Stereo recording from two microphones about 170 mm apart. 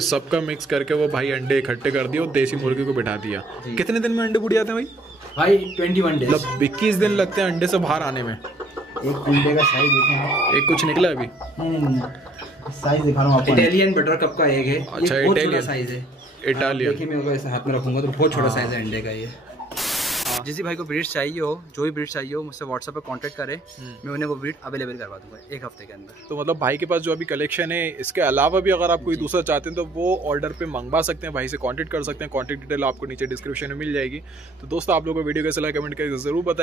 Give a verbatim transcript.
सबका मिक्स करके वो भाई अंडे इकट्ठे कर दिए और देसी मुर्गी को बिठा दिया। कितने दिन में अंडे बुढ़ जाते हैं भाई? भाई इक्कीस डेज, मतलब इक्कीस दिन लगते हैं अंडे से बाहर आने में। एक अंडे का साइज देखें, एक कुछ निकला अभी? नहीं नहीं नहीं, साइज दिखा रहा हूं आपको। इटालियन बटर कप का एग है। अच्छा, इटालियन साइज है। इटालियन देखिए, मैं इसको ऐसे हाथ में रखूंगा तो बहुत छोटा साइज है अंडे का ये। जिस भाई को ब्रीड्स चाहिए हो, जो भी ब्रीड्स चाहिए हो, मुझसे व्हाट्सएप पे कांटेक्ट करें, मैं उन्हें वो ब्रीड अवेलेबल करवा दूंगा एक हफ्ते के अंदर। तो मतलब भाई के पास जो अभी कलेक्शन है, इसके अलावा भी अगर आप कोई दूसरा चाहते हैं तो वो ऑर्डर पे मंगवा सकते हैं, भाई से कांटेक्ट कर सकते हैं। कांटेक्ट डिटेल आपको नीचे डिस्क्रिप्शन में मिल जाएगी। तो दोस्तों, आप लोगों को वीडियो कैसा लगा कमेंट करके जरूर बताइए।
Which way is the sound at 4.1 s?
25° left (ahead or behind).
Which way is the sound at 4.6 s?
10° left (ahead or behind).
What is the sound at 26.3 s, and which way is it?
Speech, 15° right (ahead or behind).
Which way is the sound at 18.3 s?
90° left.